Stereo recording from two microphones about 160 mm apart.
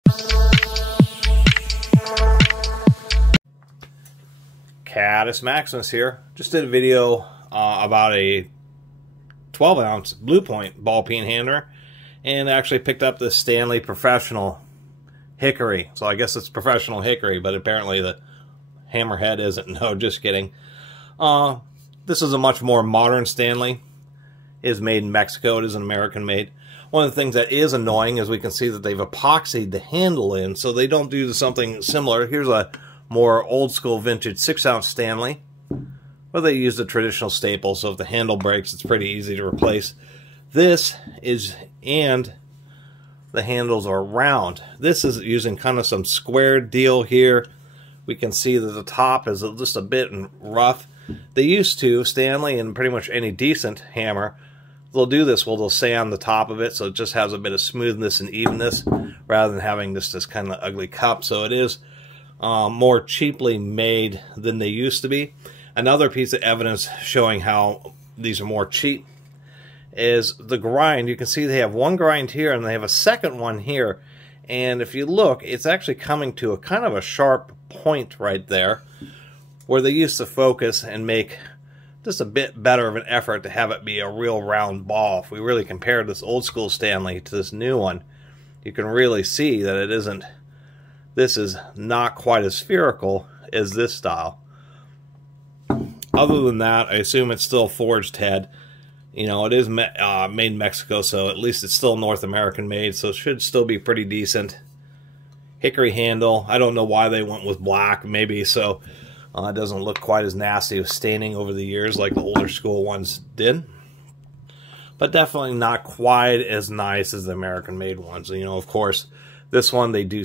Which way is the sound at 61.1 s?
35° right (ahead or behind).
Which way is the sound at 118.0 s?
40° right (ahead or behind).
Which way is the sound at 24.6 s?
15° right (ahead or behind).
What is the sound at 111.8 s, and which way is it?
Speech, 60° right (ahead or behind).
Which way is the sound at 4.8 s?
10° right (ahead or behind).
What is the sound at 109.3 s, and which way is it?
Speech, 25° right (ahead or behind).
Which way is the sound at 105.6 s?
50° right (ahead or behind).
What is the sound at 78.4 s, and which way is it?
Speech, 30° right (ahead or behind).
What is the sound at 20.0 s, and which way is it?
Speech, 40° right (ahead or behind).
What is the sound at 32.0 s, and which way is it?
Speech, 25° right (ahead or behind).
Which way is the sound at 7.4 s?
45° right (ahead or behind).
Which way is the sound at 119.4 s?
10° right (ahead or behind).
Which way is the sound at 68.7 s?
25° right (ahead or behind).